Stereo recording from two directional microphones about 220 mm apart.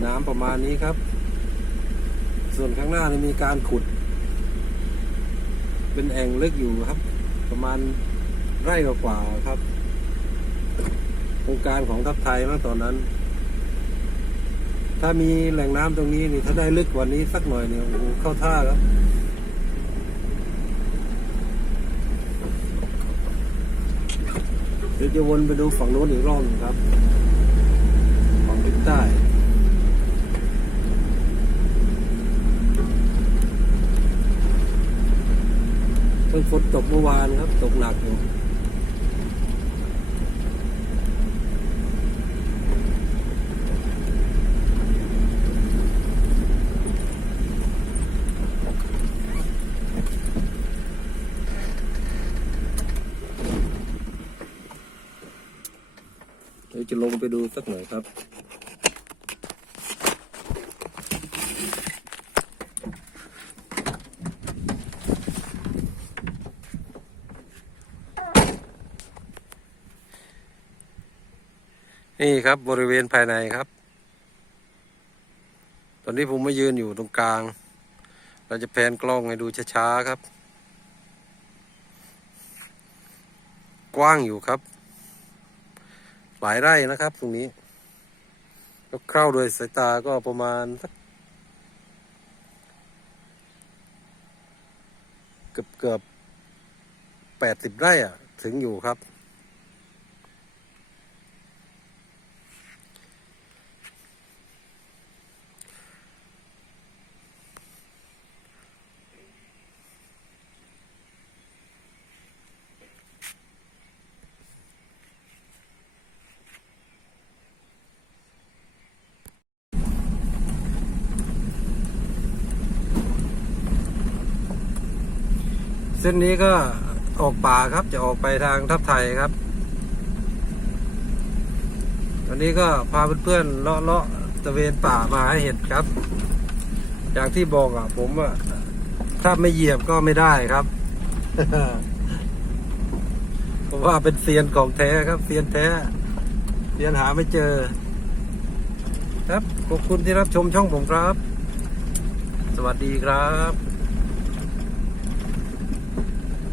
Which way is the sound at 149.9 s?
5° right (ahead or behind).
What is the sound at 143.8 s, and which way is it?
Speech, centre (ahead or behind).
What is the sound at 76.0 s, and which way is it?
Speech, centre (ahead or behind).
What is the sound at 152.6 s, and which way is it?
Speech, 5° left (ahead or behind).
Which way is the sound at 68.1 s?
45° left (ahead or behind).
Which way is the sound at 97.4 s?
15° left (ahead or behind).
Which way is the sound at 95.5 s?
15° left (ahead or behind).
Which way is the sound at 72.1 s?
Centre (ahead or behind).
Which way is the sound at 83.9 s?
Centre (ahead or behind).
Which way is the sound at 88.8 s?
15° left (ahead or behind).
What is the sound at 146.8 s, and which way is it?
Speech, 15° left (ahead or behind).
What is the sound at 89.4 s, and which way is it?
Speech, 10° left (ahead or behind).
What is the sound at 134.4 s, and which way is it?
Speech, 5° left (ahead or behind).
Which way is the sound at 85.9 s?
Centre (ahead or behind).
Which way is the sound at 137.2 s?
Centre (ahead or behind).